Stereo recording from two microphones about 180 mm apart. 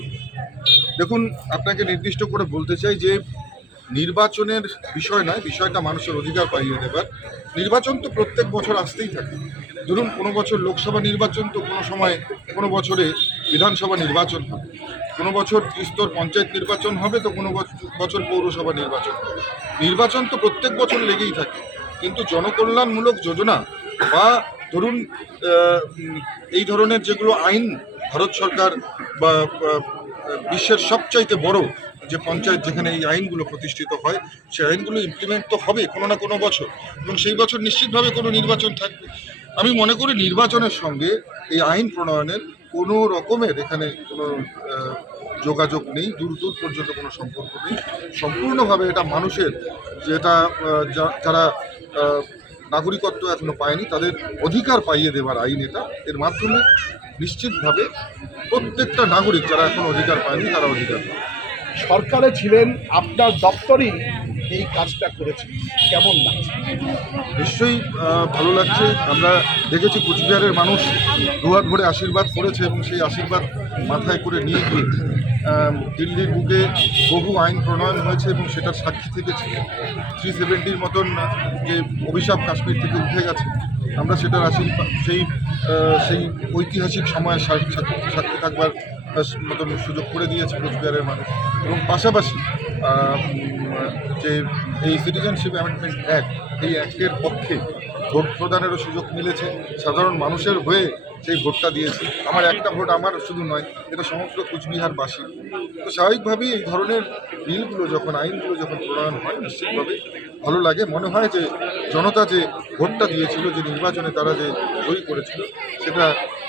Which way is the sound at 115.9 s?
30° left (ahead or behind).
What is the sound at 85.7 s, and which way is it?
A man's voice, 25° left (ahead or behind).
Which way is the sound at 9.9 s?
35° left (ahead or behind).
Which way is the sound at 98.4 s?
30° left (ahead or behind).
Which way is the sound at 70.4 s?
25° left (ahead or behind).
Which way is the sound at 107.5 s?
35° left (ahead or behind).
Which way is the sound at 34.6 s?
30° left (ahead or behind).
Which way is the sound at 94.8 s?
30° left (ahead or behind).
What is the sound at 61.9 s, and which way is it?
A man's voice, 40° left (ahead or behind).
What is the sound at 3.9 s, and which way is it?
A man's voice, 30° left (ahead or behind).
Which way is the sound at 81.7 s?
30° left (ahead or behind).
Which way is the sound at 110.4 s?
30° left (ahead or behind).